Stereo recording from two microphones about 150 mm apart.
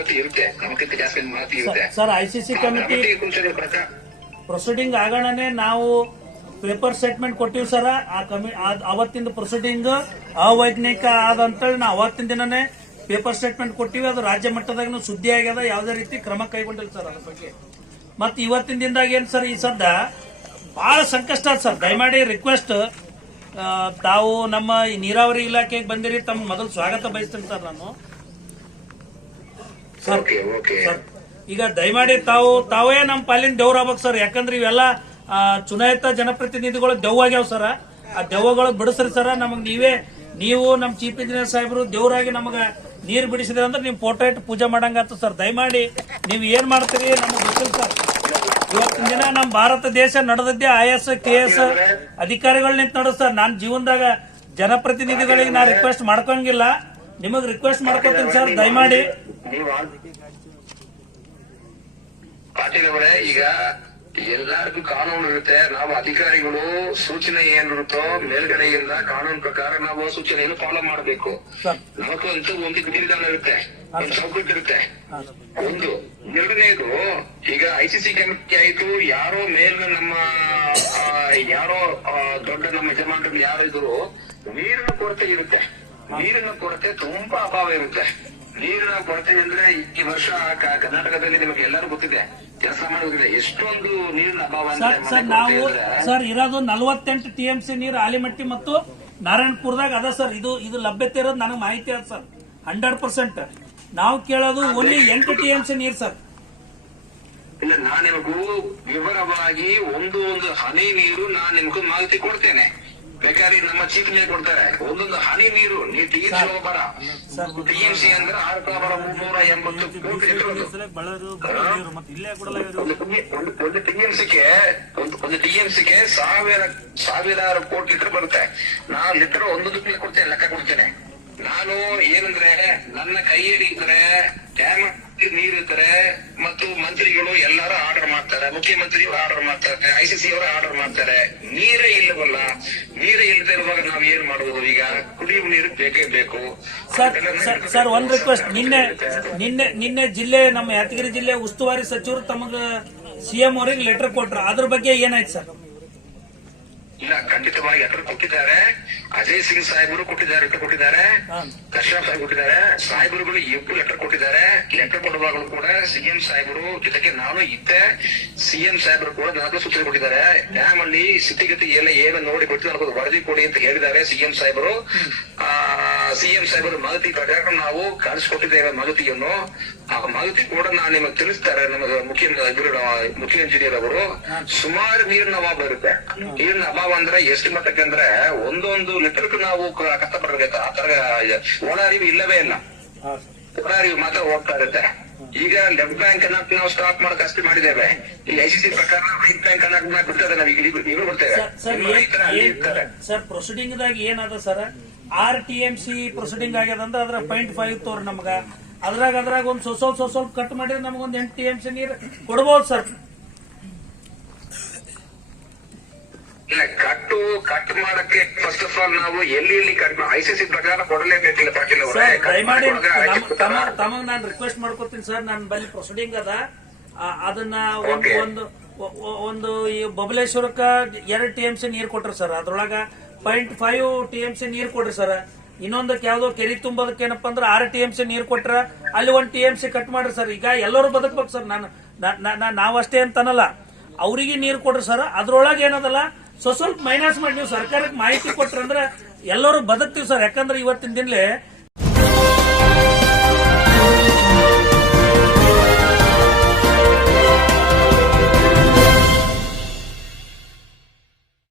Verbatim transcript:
ಇರುತ್ತೆ, ನಮಗಿಂತ ಜಾಸ್ತಿ ಮಾಹಿತಿ ಇರುತ್ತೆ ಸರ್. ಐಸಿಸಿ ಕಮಿಟಿ ಪ್ರೊಸೀಡಿಂಗ್ ಆಗೋಣನೆ ನಾವು ಪೇಪರ್ ಸ್ಟೇಟ್ಮೆಂಟ್ ಕೊಟ್ಟಿವಿ ಸರ್. ಆ ಕಮಿ ಅವತ್ತಿನ ಪ್ರೊಸೀಡಿಂಗ್ ಅವೈಜ್ಞಾನಿಕ ಆದಂತೇಳಿ ನಾವು ಅವತ್ತಿನ ದಿನನೇ ಪೇಪರ್ ಸ್ಟೇಟ್ಮೆಂಟ್ ಕೊಟ್ಟಿವಿ. ಅದು ರಾಜ್ಯ ಮಟ್ಟದಾಗ ಸುದ್ದಿ ಆಗ್ಯದ, ಯಾವುದೇ ರೀತಿ ಕ್ರಮ ಕೈಗೊಂಡಿಲ್ಲ ಸರ್ ಅದ್ರ ಬಗ್ಗೆ. ಮತ್ತೆ ಇವತ್ತಿನ ದಿನದಾಗ ಏನ್ ಸರ್, ಈ ಸದ್ದ ಬಹಳ ಸಂಕಷ್ಟ ಅದ ಸರ್. ದಯಮಾಡಿ ರಿಕ್ವೆಸ್ಟ್, ತಾವು ನಮ್ಮ ಈ ನೀರಾವರಿ ಇಲಾಖೆಗೆ ಬಂದಿರಿ, ತಮ್ಮ ಮೊದಲು ಸ್ವಾಗತ ಬಯಸ್ತೇನೆ ಸರ್ ನಾನು ಸರ್. ಈಗ ದಯಮಾಡಿ ತಾವು ತಾವೇ ನಮ್ಮ ಪಾಲಿನ ದೇವ್ರ ಆಗ್ಬೇಕು ಸರ್. ಯಾಕಂದ್ರೆ ಇವೆಲ್ಲ ಚುನಾಯಿತ ಜನಪ್ರತಿನಿಧಿಗಳು ದೆವ್ವಾಗ್ಯಾವ ಸರ. ಆ ದೆವ್ವಗಳು ಬಿಡಿಸ್ರಿ ಸರ. ನಮಗ್ ನೀವೇ, ನೀವು ನಮ್ಮ ಚೀಫ್ ಇಂಜಿನಿಯರ್ ಸಾಹೇಬರು ದೇವರಾಗಿ ನಮಗ ನೀರು ಬಿಡಿಸಿದ್ರೆ ಅಂದ್ರೆ ನಿಮ್ ಫೋಟೋ ಇಟ್ಟು ಪೂಜೆ ಮಾಡಂಗಾತ ಸರ್. ದಯಮಾಡಿ ನೀವು ಏನ್ ಮಾಡ್ತೀರಿ ನಮಗ್ ಗೊತ್ತಿಲ್ಲ ಸರ್. ಇವತ್ತಿನ ದಿನ ನಮ್ಮ ಭಾರತ ದೇಶ ನಡೆದದ್ದೇ ಐ ಎಸ್ ಕೆ ಎಸ್ ಅಧಿಕಾರಿಗಳು ನಿಂತು ನಡೆಸ್ತಾರೆ. ನಾನ್ ಜೀವನದಾಗ ಜನಪ್ರತಿನಿಧಿಗಳಿಗೆ ನಾ ರಿಕ್ವೆಸ್ಟ್ ಮಾಡ್ಕೊಂಗಿಲ್ಲ, ನಿಮಗ್ ರಿಕ್ವೆಸ್ಟ್ ಮಾಡ್ಕೊತೀನಿ ಸರ್. ದಯಮಾಡಿ ಪಾಟೀಲ್ ಅವರೇ, ಈಗ ಎಲ್ಲರಿಗೂ ಕಾನೂನು ಇರುತ್ತೆ. ನಾವು ಅಧಿಕಾರಿಗಳು ಸೂಚನೆ ಏನಿರುತ್ತೋ ಮೇಲ್ಗಡೆಯಿಂದ ಕಾನೂನು ಪ್ರಕಾರ ನಾವು ಸೂಚನೆಯನ್ನು ಫಾಲೋ ಮಾಡಬೇಕು. ನಮಗೂ ಅಂತ ಒಂದು ವಿಧಿವಿಧಾನ ಇರುತ್ತೆ, ಒಂದು ಚೌಕಟ್ಟು ಇರುತ್ತೆ. ಒಂದು ಎರಡನೇದು, ಈಗ ಐಸಿಸಿ ಕಮಿಟಿ ಆಯ್ತು, ಯಾರೋ ಮೇಲ್ ನಮ್ಮ ಯಾರೋ ದೊಡ್ಡ ನಮ್ಮ ಯಜಮಾನರು ಯಾರೋ ಇದ್ರು, ನೀರಿನ ಕೊರತೆ ಇರುತ್ತೆ. ನೀರಿನ ಕೊರತೆ ತುಂಬಾ ಅಭಾವ ಇರುತ್ತೆ. ನೀರಿನ ಕೊರತೆ ಅಂದ್ರೆ ಈ ವರ್ಷ ಕರ್ನಾಟಕದಲ್ಲಿ ನಿಮಗೆ ಎಲ್ಲರೂ ಗೊತ್ತಿದೆ, ಜನಸಾಮಾನ್ಯರಿಗೆ ಎಷ್ಟೊಂದು ನೀರಿನ ಅಭಾವ. ಸರ್ ನಾವು ಸರ್ ಇರೋದು ನಲವತ್ತೆಂಟು ಟಿ ಎಂ ಸಿ ನೀರು ಆಲಿಮಟ್ಟಿ ಮತ್ತು ನಾರಾಯಣಪುರದಾಗ ಅದ ಸರ್. ಇದು ಇದು ಲಭ್ಯತೆ ಇರೋದು ನನಗೆ ಮಾಹಿತಿ ಅದ ಸರ್, ಹಂಡ್ರೆಡ್ ಪರ್ಸೆಂಟ್. ನಾವು ಕೇಳೋದು ಓನ್ಲಿ ಎಂಟು ಟಿ ಎಂ ಸಿ ನೀರು ಸರ್. ಇಲ್ಲ, ನಾನು ನಿಮಗೂ ವಿವರವಾಗಿ ಒಂದು ಒಂದು ಹನಿ ನೀರು ನಾನು ನಿಮಗೂ ಮಾಹಿತಿ ಕೊಡ್ತೇನೆ. ಬೇಕಾದ್ರೆ ನಮ್ಮ ಚೀಫ್ ನೀರು ಕೊಡ್ತಾರೆ. ಒಂದೊಂದು ಹನಿ ನೀರು ನೀವು T M C ಹೋಗಬಾರ. T M C ಅಂದ್ರೆ ಆರು ಸಾವಿರ ಮುನ್ನೂರ ಎಂಬತ್ತು ಕೋಟಿ ಒಂದು ಟಿ ಎಂ ಸಿಗೆ ಒಂದು ಟಿ ಎಂ ಸಿಗೆ ಸಾವಿರ ಸಾವಿರಾರು ಕೋಟಿ ಲೀಟರ್ ಬರುತ್ತೆ. ನಾನು ಲೀಟರ್ ಒಂದೊಂದು ಕೊಡ್ತೇನೆ, ಲೆಕ್ಕ ಕೊಡ್ತೇನೆ. ನಾನು ಏನಂದ್ರೆ ನನ್ನ ಕೈಯಲ್ಲಿ ಇದ್ರೆ ಡ್ಯಾಮ್ ನೀರಿದ್ರೆ ಮತ್ತು ಮಂತ್ರಿಗಳು ಎಲ್ಲರೂ ಆರ್ಡರ್ ಮಾಡ್ತಾರೆ, ಮುಖ್ಯಮಂತ್ರಿಗಳು ಆರ್ಡರ್ ಮಾಡ್ತಾರೆ, ಐಸಿಸಿ ಅವರು ಆರ್ಡರ್ ಮಾಡ್ತಾರೆ. ನೀರೇ ಇಲ್ಲವಲ್ಲ, ನೀರೇ ಇಲ್ಲದೆ ಇರುವಾಗ ನಾವ್ ಏನ್ ಮಾಡುವುದು? ಈಗ ಕುಡಿಯುವ ನೀರು ಬೇಕೇ ಬೇಕು ಸರ್. ಒಂದ್ ರಿಕ್ವೆಸ್ಟ್, ನಿನ್ನೆ ನಿನ್ನೆ ನಿನ್ನೆ ಜಿಲ್ಲೆ ನಮ್ಮ ಯಾದಗಿರಿ ಜಿಲ್ಲೆ ಉಸ್ತುವಾರಿ ಸಚಿವರು ತಮಗ ಸಿಎಂ ಅವರಿಗೆ ಲೆಟರ್ ಕೊಟ್ರು, ಅದ್ರ ಬಗ್ಗೆ ಏನಾಯ್ತು ಸರ್? ಇಲ್ಲ, ಖಂಡಿತವಾಗಿ ಲೆಟರ್ ಕೊಟ್ಟಿದ್ದಾರೆ. ಅಜಯ್ ಸಿಂಗ್ ಸಾಹೇಬರು ಕೊಟ್ಟಿದ್ದಾರೆ, ಲೆಟರ್ ಕೊಟ್ಟಿದ್ದಾರೆ. ಕಶ್ಯಪ್ ಸಾಹೇಬ್ ಕೊಟ್ಟಿದ್ದಾರೆ. ಸಾಹೇಬರುಗಳು ಇಬ್ಬರು ಲೆಟರ್ ಕೊಟ್ಟಿದ್ದಾರೆ. ಲೆಟರ್ ಕೊಡುವಾಗಲೂ ಕೂಡ ಸಿಎಂ ಸಾಹೇಬರು ಜೊತೆಗೆ ನಾನು ಇದ್ದೆ. ಸಿಎಂ ಸಾಹೇಬರು ಕೂಡ ನನಗೂ ಸೂಚನೆ ಕೊಟ್ಟಿದ್ದಾರೆ. ಡ್ಯಾಮ್ ಅಲ್ಲಿ ಸ್ಥಿತಿಗತಿ ಎಲ್ಲ ಏನು ನೋಡಿ ಕೊಟ್ಟು ವರದಿ ಕೊಡಿ ಅಂತ ಹೇಳಿದ್ದಾರೆ ಸಿಎಂ ಸಾಹೇಬರು. ಆ ಸಿಎಂ ಸಾಹೇಬರು ಮಾಹಿತಿ ಪ್ರಕಾರ ನಾವು ಕಳಿಸ್ಕೊಟ್ಟಿದ್ದೇವೆ ಮಾಹಿತಿಯನ್ನು. ಆ ಮಾಹಿತಿ ಕೂಡ ನಾನು ನಿಮಗೆ ತಿಳಿಸ್ತಾರೆ. ನಮಗೆ ಮುಖ್ಯ ಮುಖ್ಯ ಇಂಜಿನಿಯರ್ ಅವರು ಸುಮಾರು ನೀರಿನ ಅಭಾವ ಇರುತ್ತೆ. ನೀರಿನ ಅಭಾವ ಅಂದ್ರೆ ಎಷ್ಟು ಮಟ್ಟಕ್ಕೆ ಅಂದ್ರೆ ಒಂದೊಂದು ಲೀಟರ್ಗೂ ನಾವು ಕಷ್ಟಪಡಬೇಕು. ಆ ತರ ಒಳ ಅರಿವು ಇಲ್ಲವೇ ಇಲ್ಲ, ಒಳ ಅರಿವು ಮಾತ್ರ ಹೋಗ್ತಾ ಇರುತ್ತೆ. ಈಗ ಲೆಫ್ಟ್ ಬ್ಯಾಂಕ್ ಕನೆಕ್ಟ್ ನಾವು ಸ್ಟಾಪ್ ಮಾಡಕ್ ಅಷ್ಟೇ ಮಾಡಿದ್ದೇವೆ. ಈ ಐಸಿಸಿ ಪ್ರಕಾರ ರೈಟ್ ಬ್ಯಾಂಕ್ ಕನೆಕ್ಟ್ ಬಿಡ್ತಾರೆ, ನಾವು ಈಗ ಬಿಡ್ತೇವೆ. ಸರ್ ಪ್ರೊಸೀಡಿಂಗ್ ದಾಗ ಏನದ sir, R T M C proceeding ಆಗ್ಯದ ಅಂದ್ರೆ ಅದ್ರ ಪಾಯಿಂಟ್ ಫೈವ್ ತೋರ್ ನಮ್ಗ ಅದ್ರಾಗ ಅದ್ರಾಗ ಒಂದ್ ಸ್ವಲ್ಪ ಸ್ವಲ್ಪ ಸ್ವಲ್ಪ ಕಟ್ ಮಾಡಿದ್ರೆ ನಮಗೊಂದ್ ಎಂಟು ಟಿ ಎಂ ಸಿ ನೀರು ಕೊಡ್ಬೋದು ಸರ್. ಇಲ್ಲ, ಕಟ್ಟು ಕಟ್ ಮಾಡಕ್ಕೆ ಫಸ್ಟ್ ಆಫ್ ಆಲ್ ನಾವು ಎಲ್ಲಿ ಎಲ್ಲಿ ಕಟ್ ಐಸಿಸಿ ಪ್ರಕಾರ ಕೊಡಲೇಬೇಕಿಲ್ಲ ಪಾಟೀಲ್ ಅವರೇ. ದಯಮಾಡಿ ತಮಗ್ ನಾನು ರಿಕ್ವೆಸ್ಟ್ ಮಾಡ್ಕೊತೀನಿ ಸರ್, ನನ್ನ ಬಳಿ ಪ್ರೊಸೀಡಿಂಗ್ ಅದ. ಅದನ್ನ ಒಂದು ಒಂದು ಈ ಬಬಲೇಶ್ವರಕ್ಕ ಎರಡ್ ಟಿ ಎಂ ಸಿ ನೀರ್ ಕೊಟ್ರಿ ಸರ್, ಅದ್ರೊಳಗ point five T M C ನೀರ್ ಕೊಡ್ರಿ ಸರ್. ಇನ್ನೊಂದಕ್ಕೆ ಯಾವ್ದೋ ಕೆರಿ ತುಂಬೋದಕ್ಕೆ ಏನಪ್ಪಾ ಅಂದ್ರೆ ಆರ್ ಟಿ ಎಂ ಸಿ ನೀರ್ ಕೊಟ್ರ ಅಲ್ಲಿ ಒಂದ್ ಟಿ ಎಂ ಸಿ ಕಟ್ ಮಾಡ್ರಿ ಸರ್. ಈಗ ಎಲ್ಲರೂ ಬದುಕ್ಬೇಕು ಸರ್. ನಾನು ನಾವಷ್ಟೇ ಅಂತನಲ್ಲ, ಅವ್ರಿಗೆ ನೀರ್ ಕೊಡ್ರಿ ಸರ್. ಅದ್ರೊಳಗೆ ಏನದಲ್ಲ ಸೊ ಸ್ವಲ್ಪ ಮೈನಸ್ ಮಾಡಿ ನೀವು ಸರ್ಕಾರಕ್ಕೆ ಮಾಹಿತಿ ಕೊಟ್ರಂದ್ರೆ ಎಲ್ಲರೂ ಬದುಕ್ತೀವಿ ಸರ್. ಯಾಕಂದ್ರೆ ಇವತ್ತಿನ ದಿನಲೇ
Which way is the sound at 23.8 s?
5° right (ahead or behind).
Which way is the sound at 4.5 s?
40° right (ahead or behind).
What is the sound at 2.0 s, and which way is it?
Speech, 40° right (ahead or behind).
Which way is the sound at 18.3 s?
10° right (ahead or behind).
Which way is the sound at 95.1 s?
40° right (ahead or behind).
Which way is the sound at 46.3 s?
45° right (ahead or behind).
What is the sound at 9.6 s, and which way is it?
Speech, 15° right (ahead or behind).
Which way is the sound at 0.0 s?
50° right (ahead or behind).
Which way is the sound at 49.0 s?
40° right (ahead or behind).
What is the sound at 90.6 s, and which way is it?
A man's voice, 50° right (ahead or behind).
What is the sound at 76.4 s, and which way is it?
A man's voice, 45° right (ahead or behind).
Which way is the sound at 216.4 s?
5° left (ahead or behind).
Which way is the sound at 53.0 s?
40° right (ahead or behind).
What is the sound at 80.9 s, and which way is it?
Speech, 45° right (ahead or behind).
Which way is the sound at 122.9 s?
35° right (ahead or behind).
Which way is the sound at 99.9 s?
45° right (ahead or behind).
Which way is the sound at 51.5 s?
45° right (ahead or behind).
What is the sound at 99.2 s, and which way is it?
A man's voice, 10° right (ahead or behind).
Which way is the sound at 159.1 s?
40° right (ahead or behind).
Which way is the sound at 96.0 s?
50° right (ahead or behind).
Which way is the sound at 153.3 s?
45° right (ahead or behind).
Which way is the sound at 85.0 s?
35° right (ahead or behind).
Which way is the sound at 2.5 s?
65° right (ahead or behind).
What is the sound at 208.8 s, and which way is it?
A man's voice, 30° right (ahead or behind).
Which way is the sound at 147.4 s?
35° right (ahead or behind).